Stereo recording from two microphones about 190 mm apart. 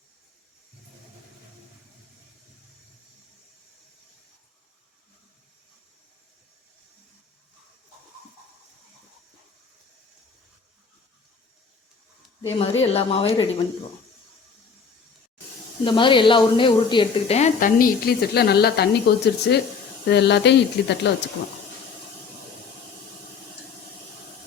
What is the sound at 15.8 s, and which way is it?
Speech, 25° left (ahead or behind).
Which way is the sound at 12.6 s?
30° left (ahead or behind).